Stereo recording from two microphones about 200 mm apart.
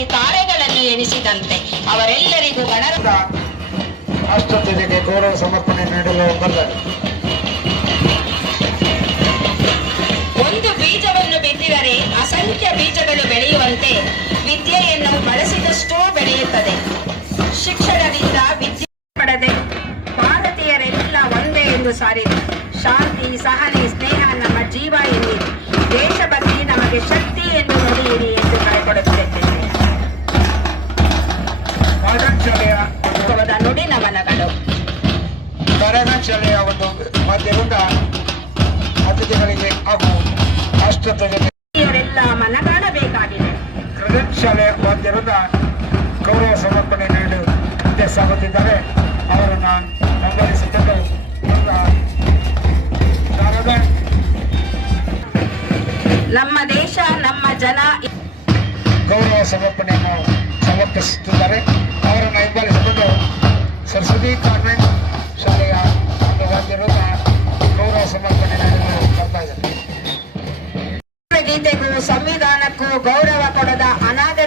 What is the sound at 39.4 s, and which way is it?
Music, 45° left (ahead or behind).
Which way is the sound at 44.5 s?
60° left (ahead or behind).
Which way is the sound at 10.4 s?
40° left (ahead or behind).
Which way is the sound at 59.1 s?
45° left (ahead or behind).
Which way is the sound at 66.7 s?
45° left (ahead or behind).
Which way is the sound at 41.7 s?
80° left.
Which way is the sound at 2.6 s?
40° left (ahead or behind).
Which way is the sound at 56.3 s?
90° left.